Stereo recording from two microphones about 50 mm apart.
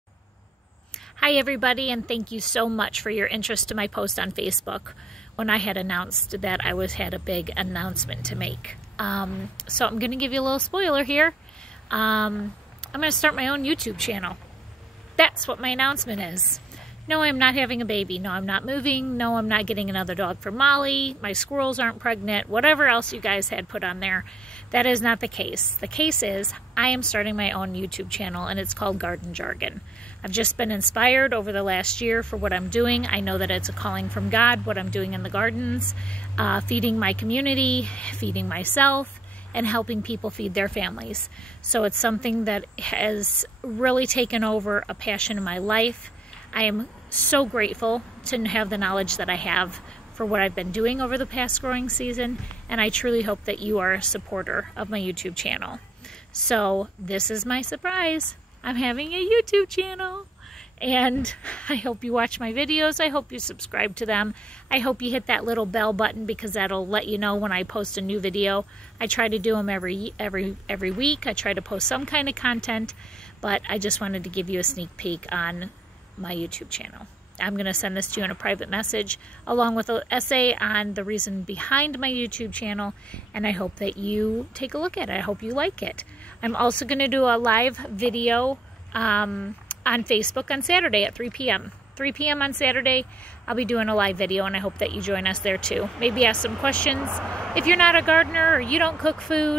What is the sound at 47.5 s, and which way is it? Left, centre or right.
Speech, centre.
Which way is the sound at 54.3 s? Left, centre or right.
Centre.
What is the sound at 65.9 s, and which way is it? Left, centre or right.
Speech, centre.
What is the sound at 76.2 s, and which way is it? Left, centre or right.
Speech, left.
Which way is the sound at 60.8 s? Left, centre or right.
Left.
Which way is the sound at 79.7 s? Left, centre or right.
Left.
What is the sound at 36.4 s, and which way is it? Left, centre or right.
Speech, left.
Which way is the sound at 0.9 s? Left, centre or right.
Centre.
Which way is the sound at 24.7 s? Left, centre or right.
Centre.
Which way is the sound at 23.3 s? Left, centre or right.
Centre.